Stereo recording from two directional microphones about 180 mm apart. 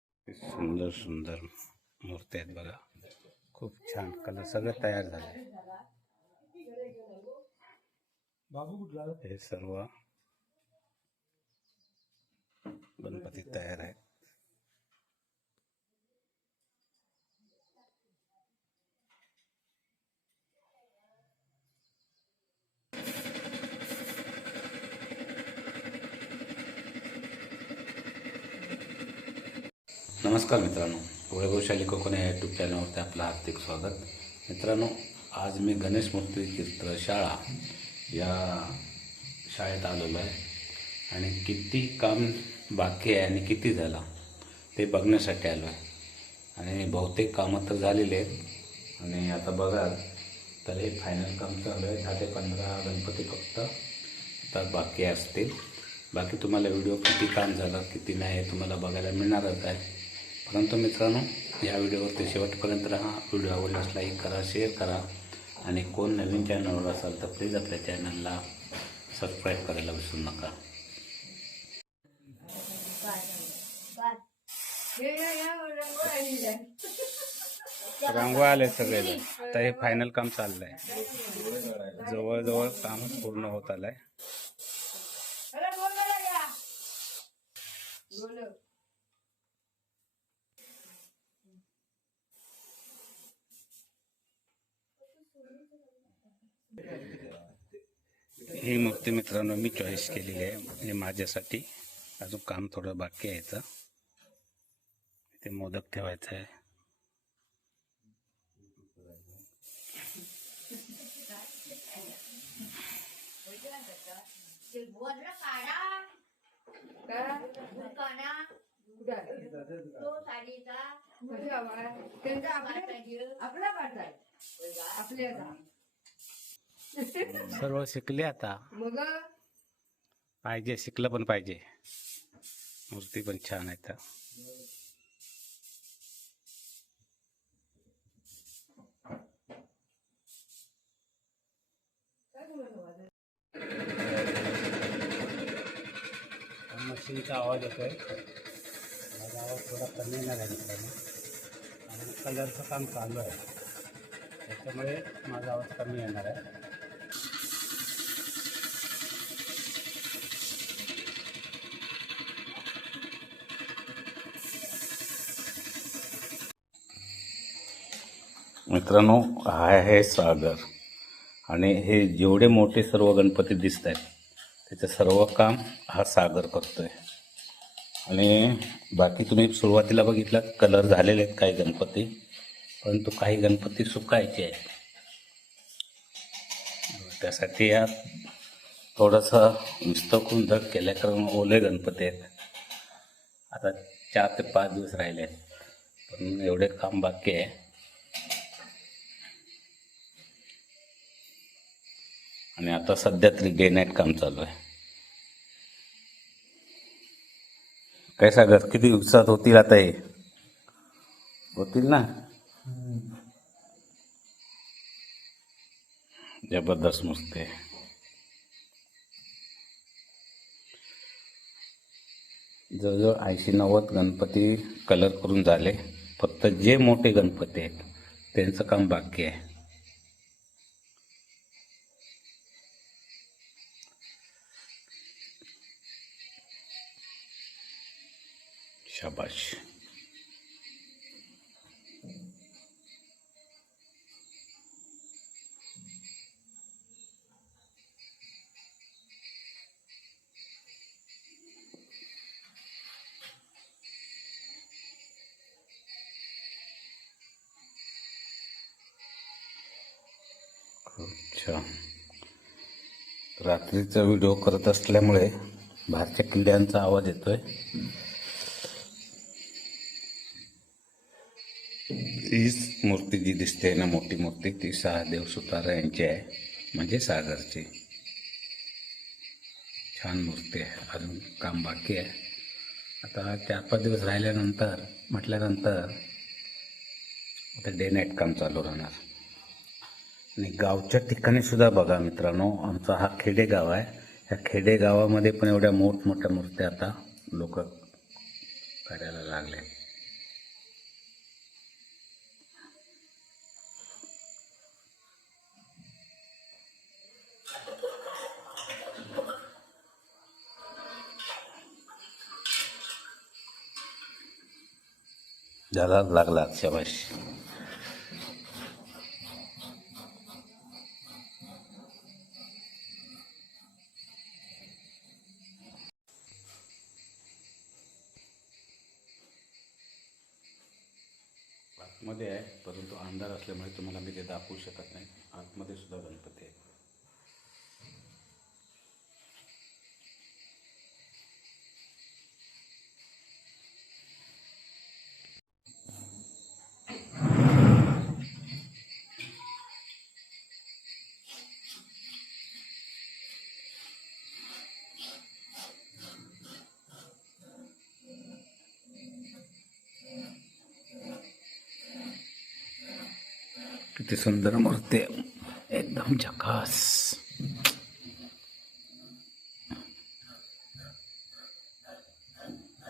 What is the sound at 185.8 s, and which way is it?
Music, centre (ahead or behind).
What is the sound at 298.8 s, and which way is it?
Speech, centre (ahead or behind).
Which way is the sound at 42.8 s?
5° left (ahead or behind).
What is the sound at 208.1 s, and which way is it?
Speech, centre (ahead or behind).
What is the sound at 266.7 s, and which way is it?
A man's voice, centre (ahead or behind).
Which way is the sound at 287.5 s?
5° left (ahead or behind).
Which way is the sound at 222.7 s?
20° left (ahead or behind).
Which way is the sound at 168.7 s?
Centre (ahead or behind).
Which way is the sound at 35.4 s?
5° left (ahead or behind).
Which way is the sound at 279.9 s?
5° left (ahead or behind).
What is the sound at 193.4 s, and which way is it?
Speech, centre (ahead or behind).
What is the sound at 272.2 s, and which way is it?
A man's voice, centre (ahead or behind).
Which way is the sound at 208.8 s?
15° left (ahead or behind).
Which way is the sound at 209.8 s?
15° left (ahead or behind).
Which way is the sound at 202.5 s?
Centre (ahead or behind).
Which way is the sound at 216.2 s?
Centre (ahead or behind).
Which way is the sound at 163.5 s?
30° left (ahead or behind).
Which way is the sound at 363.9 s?
Centre (ahead or behind).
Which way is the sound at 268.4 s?
5° left (ahead or behind).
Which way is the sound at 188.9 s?
5° left (ahead or behind).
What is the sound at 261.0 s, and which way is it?
Speech, 15° left (ahead or behind).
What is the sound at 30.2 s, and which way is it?
Speech, 5° left (ahead or behind).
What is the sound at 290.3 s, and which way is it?
A man's voice, 10° left (ahead or behind).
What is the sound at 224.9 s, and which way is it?
A man's voice, 5° left (ahead or behind).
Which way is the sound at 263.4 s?
15° left (ahead or behind).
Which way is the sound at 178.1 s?
20° left (ahead or behind).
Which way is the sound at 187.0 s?
Centre (ahead or behind).